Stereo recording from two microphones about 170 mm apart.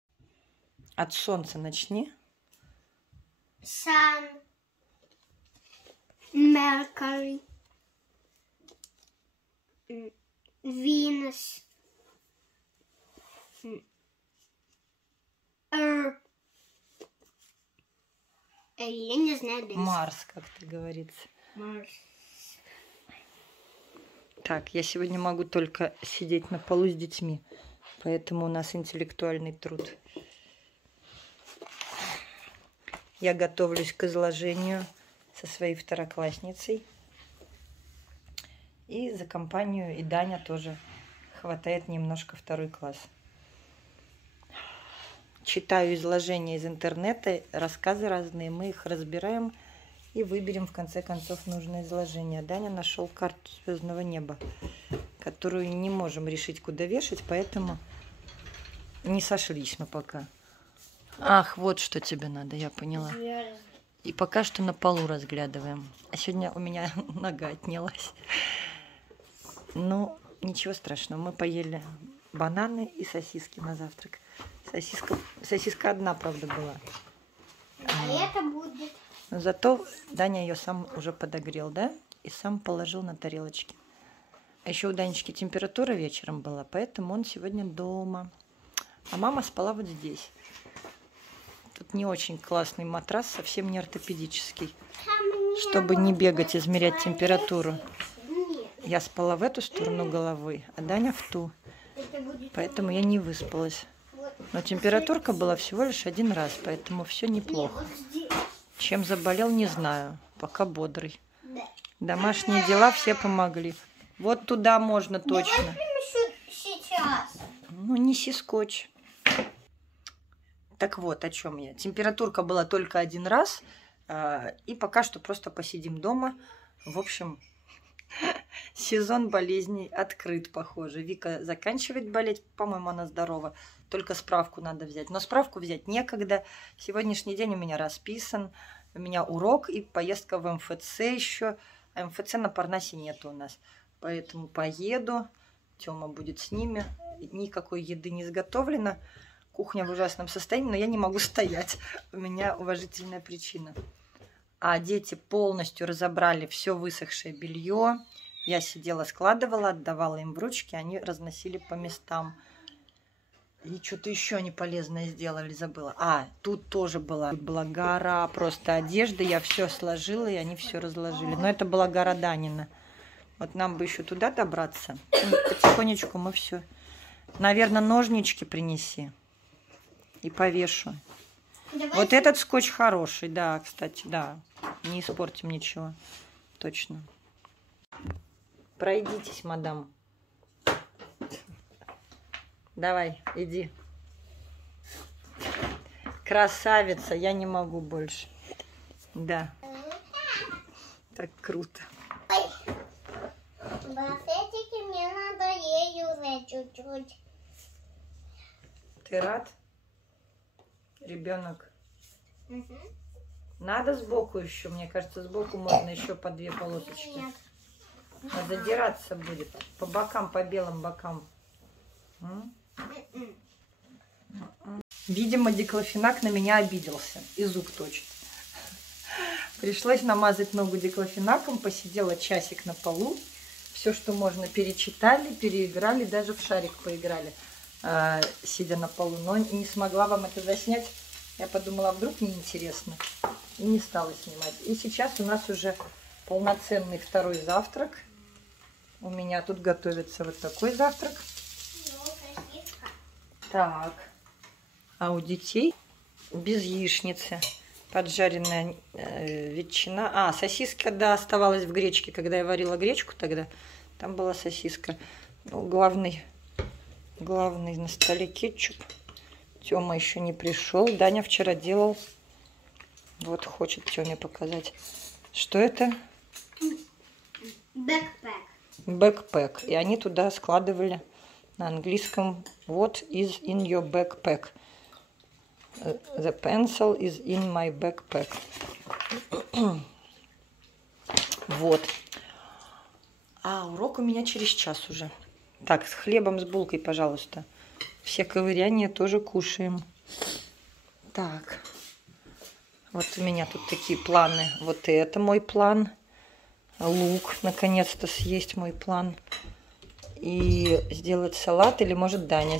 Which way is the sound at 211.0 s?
15° left (ahead or behind).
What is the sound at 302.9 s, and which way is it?
Speech, centre (ahead or behind).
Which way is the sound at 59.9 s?
10° left (ahead or behind).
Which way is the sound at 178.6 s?
10° left (ahead or behind).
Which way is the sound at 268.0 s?
Centre (ahead or behind).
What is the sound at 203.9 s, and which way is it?
A child's voice, 20° right (ahead or behind).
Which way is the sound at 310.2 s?
Centre (ahead or behind).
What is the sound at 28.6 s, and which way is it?
Speech, 20° left (ahead or behind).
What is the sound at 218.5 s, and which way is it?
Speech, 5° left (ahead or behind).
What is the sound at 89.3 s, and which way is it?
Speech, 10° right (ahead or behind).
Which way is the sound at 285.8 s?
Centre (ahead or behind).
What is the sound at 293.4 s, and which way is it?
Speech, 15° right (ahead or behind).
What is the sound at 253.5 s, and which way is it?
Speech, 5° left (ahead or behind).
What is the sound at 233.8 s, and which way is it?
Speech, 5° left (ahead or behind).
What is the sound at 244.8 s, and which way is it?
Speech, 15° left (ahead or behind).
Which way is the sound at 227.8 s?
20° right (ahead or behind).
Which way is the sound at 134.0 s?
5° left (ahead or behind).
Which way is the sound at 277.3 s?
20° left (ahead or behind).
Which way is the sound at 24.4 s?
Centre (ahead or behind).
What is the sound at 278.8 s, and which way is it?
Speech, 5° left (ahead or behind).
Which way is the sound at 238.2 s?
Centre (ahead or behind).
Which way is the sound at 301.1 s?
20° left (ahead or behind).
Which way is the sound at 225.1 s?
5° right (ahead or behind).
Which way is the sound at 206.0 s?
40° right (ahead or behind).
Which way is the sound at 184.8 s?
15° left (ahead or behind).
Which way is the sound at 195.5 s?
20° right (ahead or behind).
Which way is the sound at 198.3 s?
15° left (ahead or behind).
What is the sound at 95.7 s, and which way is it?
Speech, 20° left (ahead or behind).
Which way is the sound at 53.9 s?
15° right (ahead or behind).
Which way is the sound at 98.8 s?
Centre (ahead or behind).